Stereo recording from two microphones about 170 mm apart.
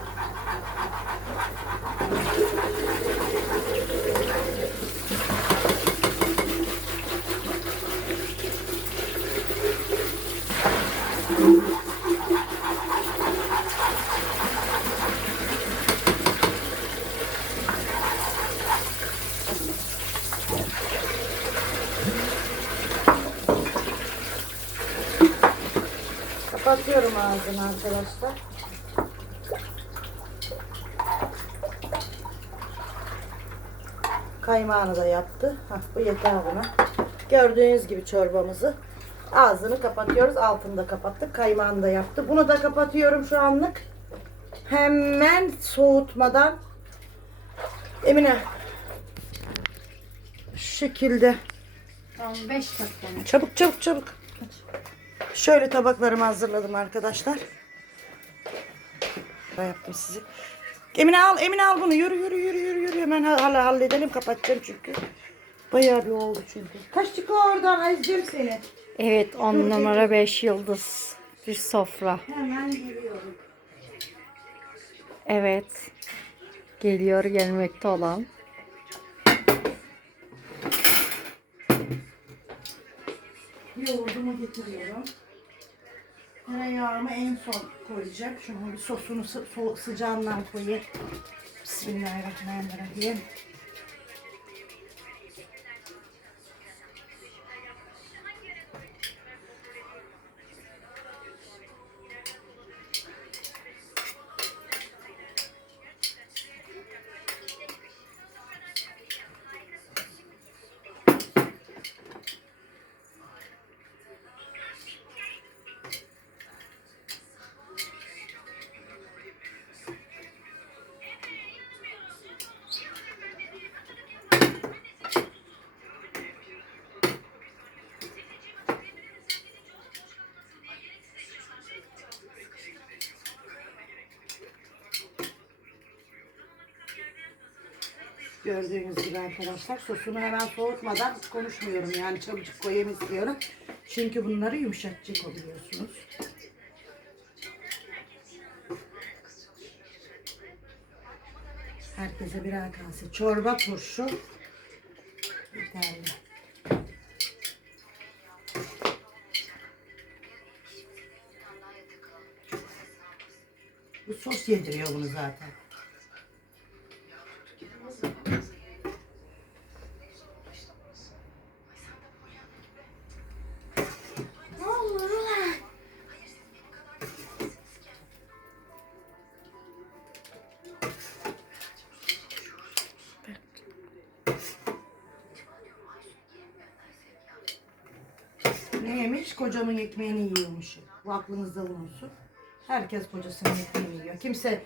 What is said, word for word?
Kapatıyorum ağzını arkadaşlar. Kaymağını da yaptı. Heh, bu yeter buna. Gördüğünüz gibi çorbamızı ağzını kapatıyoruz. Altını da kapattık. Kaymağını da yaptı. Bunu da kapatıyorum şu anlık. Hemen soğutmadan Emine şu şekilde on beş dakika. Çabuk çabuk çabuk. Şöyle tabaklarımı hazırladım arkadaşlar. Ben yaptım sizi. Emine al, Emine al bunu. Yürü yürü yürü yürü yürü. Hemen halledelim, kapatacağım çünkü. Bayağı bir oldu çünkü. Kaç çıkı oradan Aziz'cim seni. Evet, on numara beş yıldız bir sofra. Hemen geliyorum. Evet. Geliyor, gelmekte olan. Yoğurdumu getiriyorum. Tereyağımı en son koyacağım. Şunun bir sosunu sı sıcağından koyayım. Bismillahirrahmanirrahim. Gördüğünüz gibi arkadaşlar sosunu hemen soğutmadan konuşmuyorum, yani çabucak koyayım istiyorum. Çünkü bunları yumuşatacak oluyorsunuz. Herkese birer kase çorba, turşu yeterli. Bu sos yediriyor bunu zaten. Neymiş? Kocamın ekmeğini yiyormuş. Bu aklınızda bulunsun. Herkes kocasının ekmeğini yiyor. Kimse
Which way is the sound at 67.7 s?
Centre (ahead or behind).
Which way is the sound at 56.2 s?
20° right (ahead or behind).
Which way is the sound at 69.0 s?
5° left (ahead or behind).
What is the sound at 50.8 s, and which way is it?
Speech, 25° right (ahead or behind).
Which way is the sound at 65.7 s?
5° right (ahead or behind).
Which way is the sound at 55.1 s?
10° left (ahead or behind).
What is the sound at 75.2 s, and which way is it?
Speech, 5° left (ahead or behind).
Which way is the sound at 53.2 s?
5° left (ahead or behind).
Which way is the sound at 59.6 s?
5° left (ahead or behind).